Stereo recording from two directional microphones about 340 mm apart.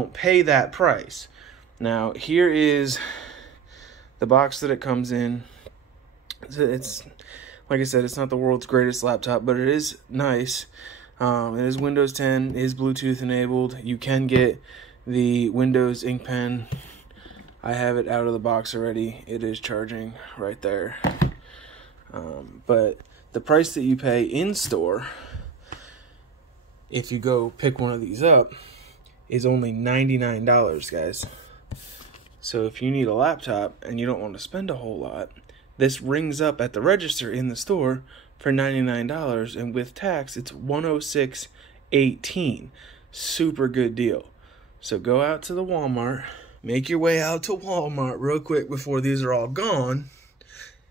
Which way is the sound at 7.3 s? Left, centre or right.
Centre.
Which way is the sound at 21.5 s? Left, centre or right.
Centre.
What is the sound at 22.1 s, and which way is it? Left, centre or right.
Speech, centre.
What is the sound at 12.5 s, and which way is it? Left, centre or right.
Speech, right.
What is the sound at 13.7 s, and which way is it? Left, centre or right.
Speech, centre.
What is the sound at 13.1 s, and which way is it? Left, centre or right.
Speech, centre.